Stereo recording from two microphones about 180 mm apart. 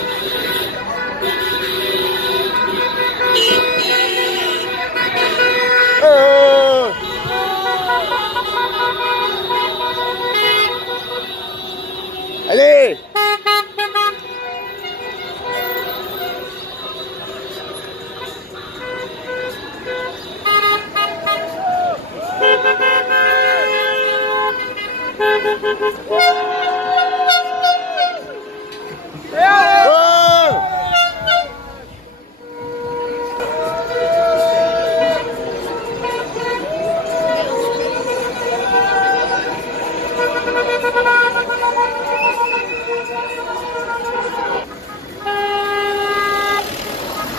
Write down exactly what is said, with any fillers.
Allez!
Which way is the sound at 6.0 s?
10° left (ahead or behind).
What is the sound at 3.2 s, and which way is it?
Music, 60° right (ahead or behind).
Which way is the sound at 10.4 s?
40° right (ahead or behind).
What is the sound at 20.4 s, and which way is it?
Vehicle, 25° right (ahead or behind).